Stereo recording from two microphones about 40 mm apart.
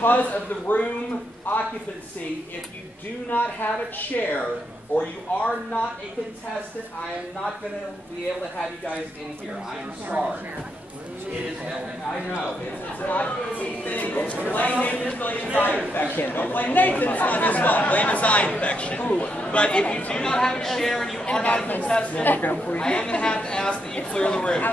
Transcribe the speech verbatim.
Because of the room occupancy, if you do not have a chair or you are not a contestant, I am not going to be able to have you guys in here. I am sorry. It is, I know, it's, it's not an easy thing. Blame Nathan, blame design infection. Don't blame Nathan, it's not his fault. Blame design infection. But if you do not have a chair and you are not a contestant, I am going to have to ask that you clear the room.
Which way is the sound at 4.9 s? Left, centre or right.
Left.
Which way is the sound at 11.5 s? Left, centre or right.
Right.